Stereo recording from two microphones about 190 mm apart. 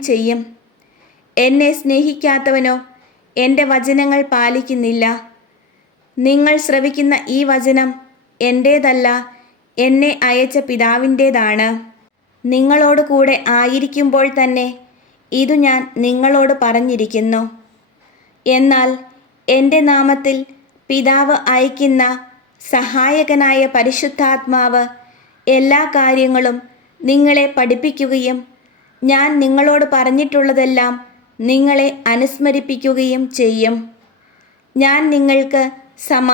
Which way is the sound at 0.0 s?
45° left (ahead or behind).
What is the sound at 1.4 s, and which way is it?
A woman's voice, 45° left (ahead or behind).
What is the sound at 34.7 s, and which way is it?
A woman's voice, 45° left (ahead or behind).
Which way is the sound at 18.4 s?
40° left (ahead or behind).